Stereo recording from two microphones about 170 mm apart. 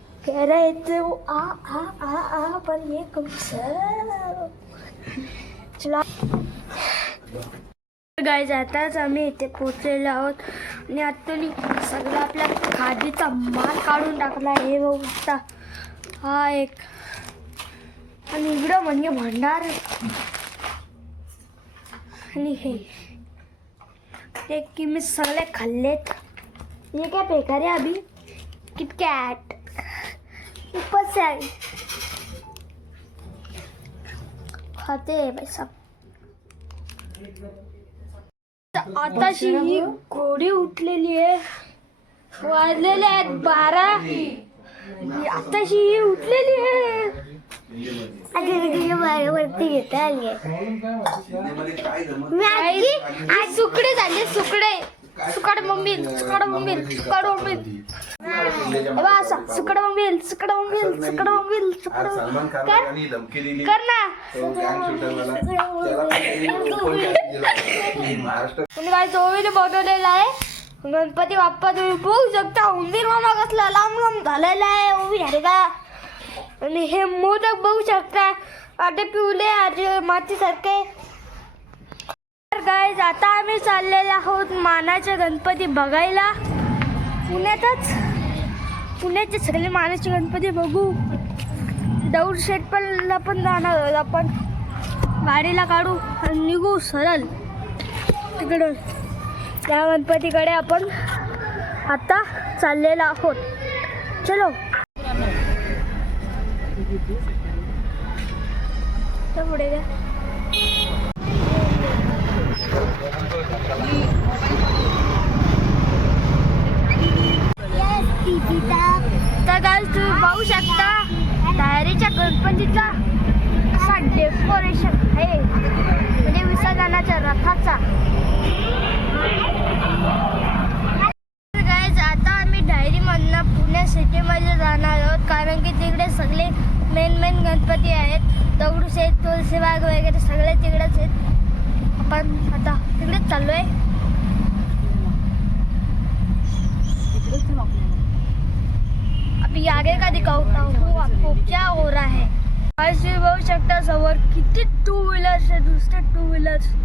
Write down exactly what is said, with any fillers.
Kể itu ah ah ah ah चला guys आताच आम्ही इथे पोहोचलेलो आहोत आणि आतून सगळा आपला खादीचा माल काढून टाकला हे बघता हा एक आणि इकडं म्हणजे भंडार आणि हे ते की मी सगळे खाल्लेत ये क्या फेंका रे अभी किटकैट ऊपर से आई खाते हैं भाई सब आताशी ही घोडी उठलेली आहे वाजलेले आहेत बारा आताशी ही उठलेली आहे अरे वरती घेता आली आज सुकडे झाले सुकडे सुकड मम्मी सुकड मम्मी सुकड मम्मी बस सुकड मम्मी सुकड मम्मी सुकड मम्मी सुकड कर ना चोवीने बनवलेला आहे गणपती बाप्पा तुम्ही बघू शकता उंदीर मामा कसला लांब लांब झालेला आहे उभी आहे का आणि हे मोदक बघू शकता आटे पिवले आटे माती सारखे गाइस आता आम्ही चाललेलो आहोत मानाचे गणपती बघायला पुण्यातच पुण्याचे सगळे मानाचे गणपती बघू दगडूशेठ पण पण जाणार आपण गाडीला काढू आणि निघू सरळ तिकडं त्या गणपतीकडे आपण आता चाललेलो आहोत चलो पुढे द्या तर गाइस तुम्ही बघू शकता तयारीच्या गणपतीचा असा डेकोरेशन आहे म्हणजे विसर्जनाच्या रथाचा गाइस आता आम्ही डायरीमधनं पुणे सिटीमध्ये जाणार आहोत कारण की तिकडे सगळे मेन मेन गणपती आहेत दगडूशेठ तुळशीबाग वगैरे सगळे तिकडेच आहेत आपण आता तिकडेच चाललो आहे अभी आगे का दिखाता हूँ आपको क्या हो रहा है आज बघू शकता समोर किती टू व्हीलर्स आहे दुसरे टू व्हीलर्स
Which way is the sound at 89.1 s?
10° left (ahead or behind).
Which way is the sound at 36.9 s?
20° left (ahead or behind).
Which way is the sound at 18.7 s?
5° left (ahead or behind).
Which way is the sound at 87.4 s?
15° left (ahead or behind).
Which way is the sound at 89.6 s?
5° left (ahead or behind).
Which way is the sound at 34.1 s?
10° left (ahead or behind).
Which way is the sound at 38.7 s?
Centre (ahead or behind).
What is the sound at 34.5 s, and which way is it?
A child's voice, 20° left (ahead or behind).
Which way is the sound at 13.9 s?
Centre (ahead or behind).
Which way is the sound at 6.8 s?
40° right (ahead or behind).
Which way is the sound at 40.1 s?
20° right (ahead or behind).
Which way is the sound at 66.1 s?
5° left (ahead or behind).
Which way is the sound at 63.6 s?
Centre (ahead or behind).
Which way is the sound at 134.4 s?
10° left (ahead or behind).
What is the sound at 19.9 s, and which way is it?
Speech, 25° left (ahead or behind).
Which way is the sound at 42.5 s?
30° right (ahead or behind).